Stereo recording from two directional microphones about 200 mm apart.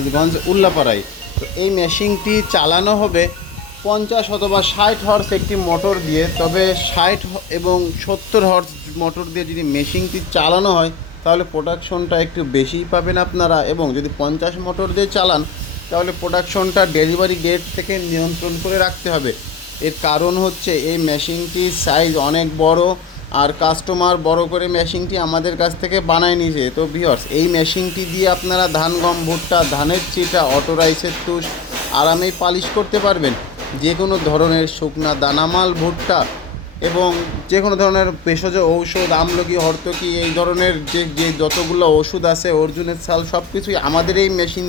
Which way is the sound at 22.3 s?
30° left (ahead or behind).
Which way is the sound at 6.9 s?
35° left (ahead or behind).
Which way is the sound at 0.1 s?
35° left (ahead or behind).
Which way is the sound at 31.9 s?
25° left (ahead or behind).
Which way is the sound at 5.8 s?
5° left (ahead or behind).